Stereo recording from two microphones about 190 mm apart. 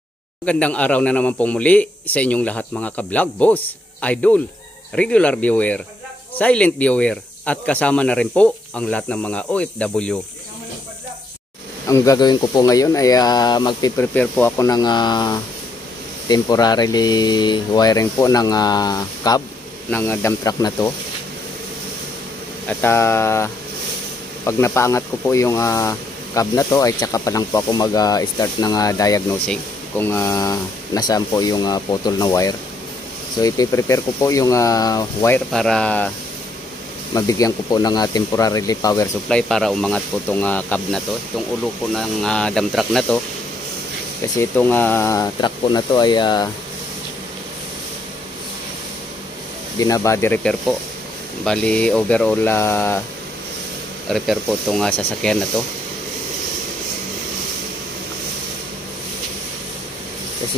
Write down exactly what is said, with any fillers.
Magandang araw na naman pong muli sa inyong lahat mga ka-vlog, boss, idol, regular viewer, silent viewer at kasama na rin po ang lahat ng mga O F W. Ang gagawin ko po ngayon ay uh, magpiprepare po ako ng uh, temporarily wiring po ng uh, cab ng uh, dump truck na to. At uh, pag napaangat ko po yung uh, cab na to ay tsaka pa lang po ako mag-start uh, ng uh, diagnosing kung uh, nasaan po yung uh, putol na wire. So ipiprepare ko po yung uh, wire para mabigyan ko po ng uh, temporarily power supply para umangat po itong uh, cab na to, itong ulo po ng uh, dump truck na to. Kasi itong uh, truck po na to ay uh, binabody repair po. Bali overall uh, repair po itong uh, sasakyan na to. Kasi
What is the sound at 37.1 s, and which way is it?
Speech, 20° left (ahead or behind).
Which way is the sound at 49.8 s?
15° left (ahead or behind).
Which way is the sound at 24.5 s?
15° left (ahead or behind).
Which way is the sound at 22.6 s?
10° left (ahead or behind).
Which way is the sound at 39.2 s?
5° left (ahead or behind).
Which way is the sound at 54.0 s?
Centre (ahead or behind).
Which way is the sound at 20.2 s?
15° left (ahead or behind).